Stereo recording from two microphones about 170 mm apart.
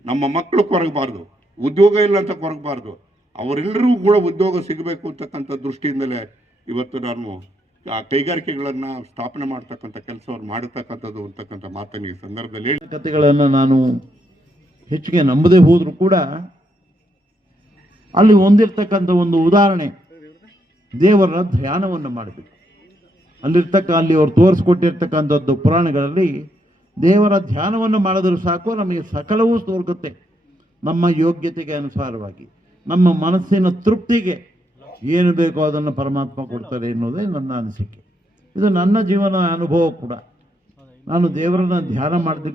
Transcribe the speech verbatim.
ನಮ್ಮ ಮಕ್ಕಳು ಕೊರಗಬಾರ್ದು, ಉದ್ಯೋಗ ಇಲ್ಲ ಅಂತ ಕೊರಗಬಾರ್ದು, ಅವರೆಲ್ಲರಿಗೂ ಕೂಡ ಉದ್ಯೋಗ ಸಿಗಬೇಕು ಅಂತಕ್ಕಂಥ ದೃಷ್ಟಿಯಿಂದಲೇ ಇವತ್ತು ನಾನು ಆ ಕೈಗಾರಿಕೆಗಳನ್ನು ಸ್ಥಾಪನೆ ಮಾಡ್ತಕ್ಕಂಥ ಕೆಲಸವನ್ನು ಮಾಡತಕ್ಕಂಥದ್ದು ಅಂತಕ್ಕಂಥ ಮಾತನ್ನು ಈ ಸಂದರ್ಭದಲ್ಲಿ ಕಥೆಗಳನ್ನು ನಾನು ಹೆಚ್ಚಿಗೆ ನಂಬದೇ ಹೋದರೂ ಕೂಡ ಅಲ್ಲಿ ಹೊಂದಿರ್ತಕ್ಕಂಥ ಒಂದು ಉದಾಹರಣೆ, ದೇವರ ಧ್ಯಾನವನ್ನು ಮಾಡಬೇಕು. ಅಲ್ಲಿರ್ತಕ್ಕ ಅಲ್ಲಿ ಅವರು ತೋರಿಸ್ಕೊಟ್ಟಿರ್ತಕ್ಕಂಥದ್ದು ಪುರಾಣಗಳಲ್ಲಿ ದೇವರ ಧ್ಯಾನವನ್ನು ಮಾಡಿದ್ರೆ ಸಾಕು, ನಮಗೆ ಸಕಲವೂ ತೋರ್ಗುತ್ತೆ. ನಮ್ಮ ಯೋಗ್ಯತೆಗೆ ಅನುಸಾರವಾಗಿ ನಮ್ಮ ಮನಸ್ಸಿನ ತೃಪ್ತಿಗೆ ಏನು ಬೇಕೋ ಅದನ್ನು ಪರಮಾತ್ಮ ಕೊಡ್ತಾರೆ ಎನ್ನುವುದೇ ನನ್ನ ಅನಿಸಿಕೆ. ಇದು ನನ್ನ ಜೀವನ ಅನುಭವ ಕೂಡ. ನಾನು ದೇವರನ್ನ ಧ್ಯಾನ ಮಾಡಲಿಕ್ಕೆ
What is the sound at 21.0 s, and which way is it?
A man's voice, 50° right (ahead or behind).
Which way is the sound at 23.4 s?
50° right (ahead or behind).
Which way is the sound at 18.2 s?
55° right (ahead or behind).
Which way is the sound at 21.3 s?
50° right (ahead or behind).